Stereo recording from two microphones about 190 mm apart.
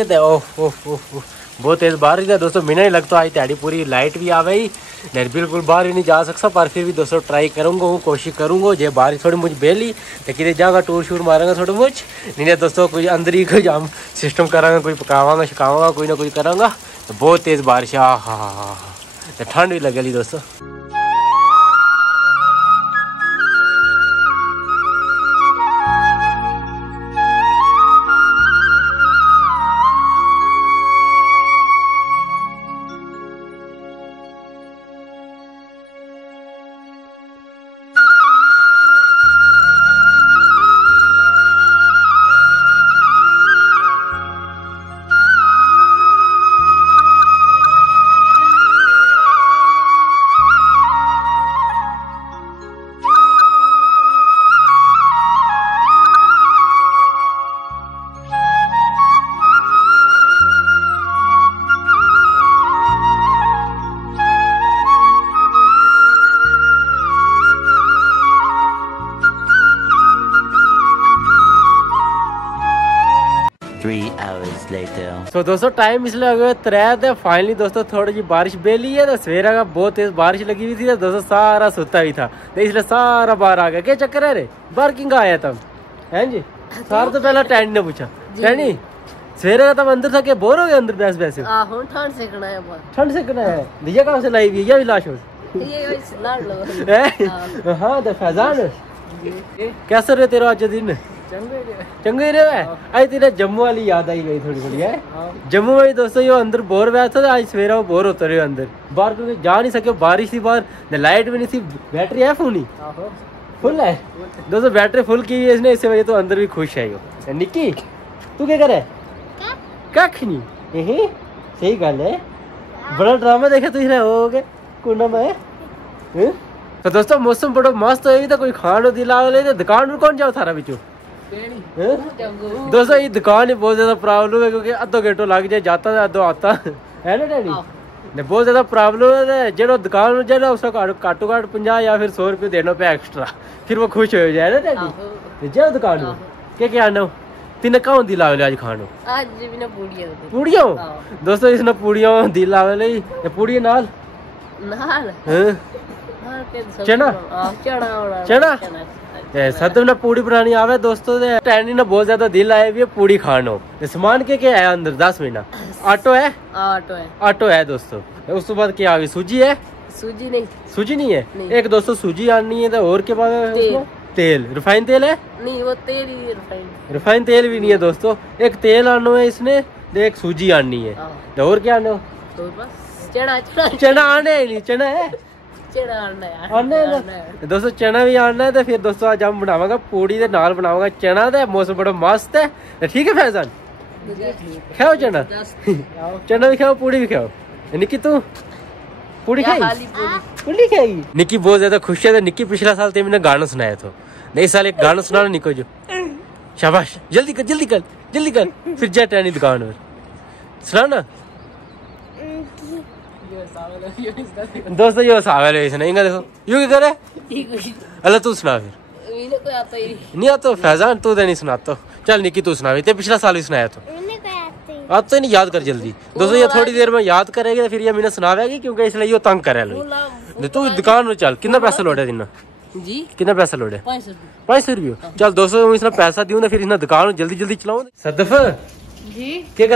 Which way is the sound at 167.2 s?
Centre (ahead or behind).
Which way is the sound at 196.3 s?
5° right (ahead or behind).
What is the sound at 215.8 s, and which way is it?
A man's voice, centre (ahead or behind).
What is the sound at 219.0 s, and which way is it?
A woman's voice, 30° left (ahead or behind).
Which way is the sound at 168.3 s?
Centre (ahead or behind).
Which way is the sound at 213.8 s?
30° left (ahead or behind).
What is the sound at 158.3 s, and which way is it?
A man's voice, centre (ahead or behind).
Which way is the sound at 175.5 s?
15° left (ahead or behind).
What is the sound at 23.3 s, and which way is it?
Flute, centre (ahead or behind).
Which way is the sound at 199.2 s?
5° left (ahead or behind).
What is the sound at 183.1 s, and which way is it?
Speech, 15° left (ahead or behind).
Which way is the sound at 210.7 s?
5° right (ahead or behind).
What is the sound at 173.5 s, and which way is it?
A woman's voice, 20° left (ahead or behind).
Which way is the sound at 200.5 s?
Centre (ahead or behind).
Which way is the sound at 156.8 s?
5° left (ahead or behind).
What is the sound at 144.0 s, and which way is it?
A man's voice, centre (ahead or behind).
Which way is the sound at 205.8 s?
10° left (ahead or behind).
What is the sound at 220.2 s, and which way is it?
A man's voice, centre (ahead or behind).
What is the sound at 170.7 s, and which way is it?
Speech, centre (ahead or behind).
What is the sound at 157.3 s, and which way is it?
Speech, 20° left (ahead or behind).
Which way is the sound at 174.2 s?
Centre (ahead or behind).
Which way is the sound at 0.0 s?
Centre (ahead or behind).